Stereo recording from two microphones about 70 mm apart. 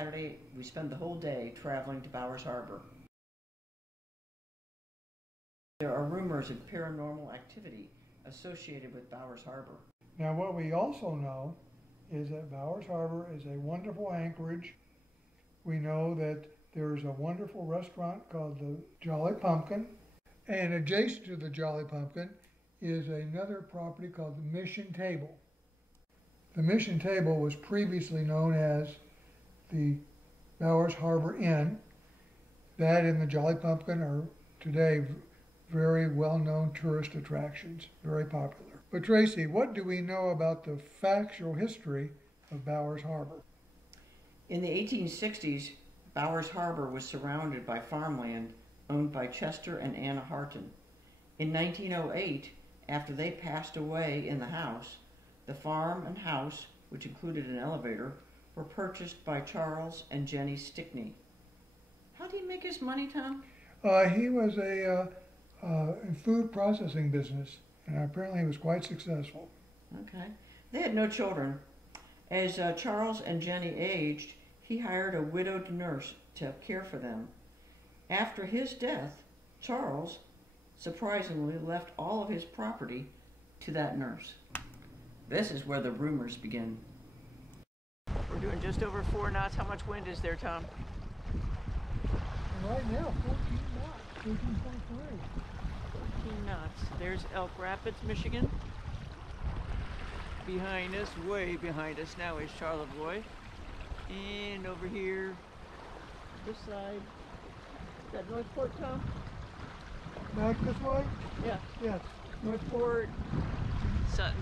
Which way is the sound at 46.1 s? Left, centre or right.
Right.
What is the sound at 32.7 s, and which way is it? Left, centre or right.
Speech, centre.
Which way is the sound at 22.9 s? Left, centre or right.
Right.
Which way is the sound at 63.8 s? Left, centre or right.
Centre.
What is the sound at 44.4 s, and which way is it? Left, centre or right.
Speech, right.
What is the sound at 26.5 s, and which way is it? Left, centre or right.
Speech, right.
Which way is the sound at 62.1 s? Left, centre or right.
Right.